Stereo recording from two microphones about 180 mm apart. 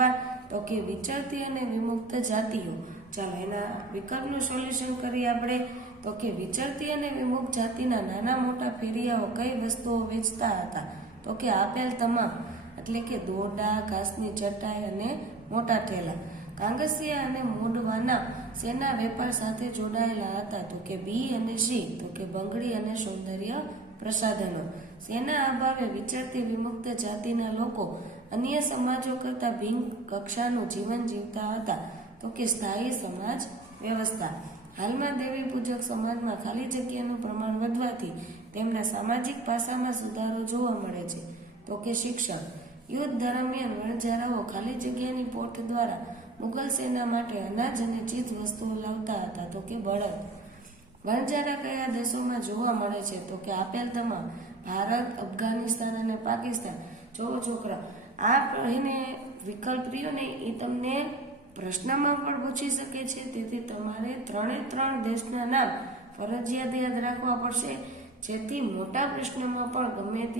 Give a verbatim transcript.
તો કે વિચરતી અને વિમુક્ત જાતિઓ. ચાલો એના વિકલ્પનું સોલ્યુશન કરીએ આપણે. તો કે વિચરતી અને વિમુક્ત જાતિના નાના મોટા ફેરિયાઓ કઈ વસ્તુઓ વેચતા હતા? તો કે આપેલ તમામ, એટલે કે દોરડા, ઘાસની ચટાઈ અને મોટા ઠેલા. કાંગસિયા અને મોડવાના શેના વેપાર સાથે જોડાયેલા હતા? તો કે બી અને સી. તો કે બંગડી અને સૌંદર્ય પ્રસાધનો. શેના અભાવે વિચરતી વિમુક્ત જાતિના લોકો અન્ય સમાજો કરતા ભિન્ન કક્ષાનું જીવન જીવતા હતા? તો કે સ્થાયી સમાજ વ્યવસ્થા. હાલમાં દેવી પૂજક સમાજમાં ખાલી જગ્યાનું પ્રમાણ વધવાથી તેમના સામાજિક પાસામાં સુધારો જોવા મળે છે. તો કે શિક્ષણ. યુદ્ધ દરમિયાન વણજારાઓ ખાલી જગ્યાની પોઠ દ્વારા મુઘલ સેના માટે અનાજ અને ચીજ વસ્તુઓ લાવતા હતા. તો કે બળદ. વણજારા કયા દેશોમાં જોવા મળે છે? તો કે આપેલ તમામ, ભારત, અફઘાનિસ્તાન અને પાકિસ્તાન. જો છોકરા, આ એને વિકલ્પ રહ્યો ને એ તમને પ્રશ્નમાં પણ પૂછી શકે છે, તેથી તમારે ત્રણે ત્રણ દેશના નામ ફરજિયાત યાદ રાખવા પડશે, જેથી મોટા પ્રશ્નમાં પણ ગમે તે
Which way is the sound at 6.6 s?
45° right (ahead or behind).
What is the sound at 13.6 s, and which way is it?
A woman's voice, 50° right (ahead or behind).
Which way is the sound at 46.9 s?
45° right (ahead or behind).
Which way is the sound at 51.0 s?
50° right (ahead or behind).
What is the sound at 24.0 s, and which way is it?
A woman's voice, 45° right (ahead or behind).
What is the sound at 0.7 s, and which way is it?
A woman's voice, 45° right (ahead or behind).